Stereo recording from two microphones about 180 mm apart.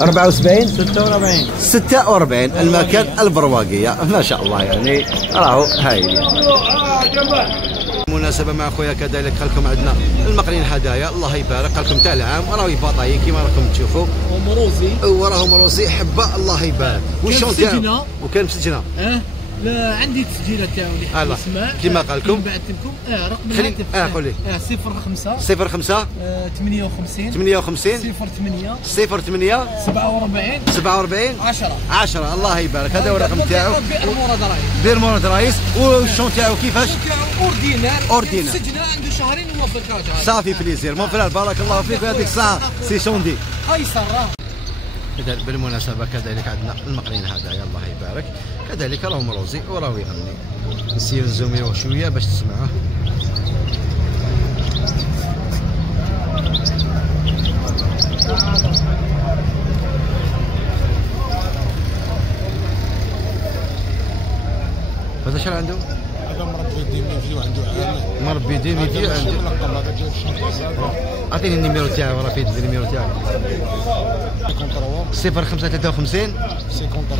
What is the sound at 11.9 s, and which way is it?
Speech, 5° left (ahead or behind).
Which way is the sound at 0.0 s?
Centre (ahead or behind).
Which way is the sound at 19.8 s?
50° left (ahead or behind).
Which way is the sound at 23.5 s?
5° left (ahead or behind).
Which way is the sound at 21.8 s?
Centre (ahead or behind).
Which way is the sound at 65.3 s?
5° left (ahead or behind).